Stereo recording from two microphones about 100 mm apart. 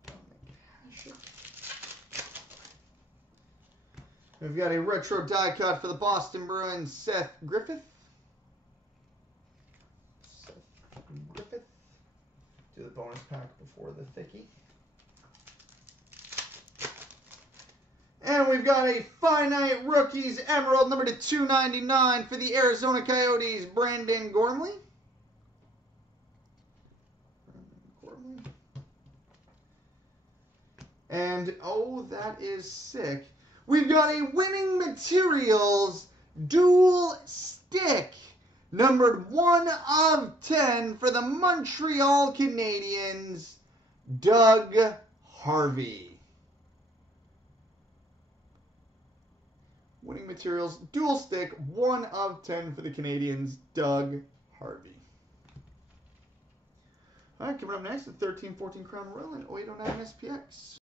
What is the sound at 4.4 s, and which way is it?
Speech, 30° right (ahead or behind).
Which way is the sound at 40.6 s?
45° right (ahead or behind).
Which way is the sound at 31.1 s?
30° right (ahead or behind).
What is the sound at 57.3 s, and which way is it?
Speech, 30° right (ahead or behind).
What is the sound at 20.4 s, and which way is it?
Speech, 35° right (ahead or behind).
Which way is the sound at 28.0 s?
10° right (ahead or behind).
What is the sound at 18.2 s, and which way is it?
A man's voice, 35° right (ahead or behind).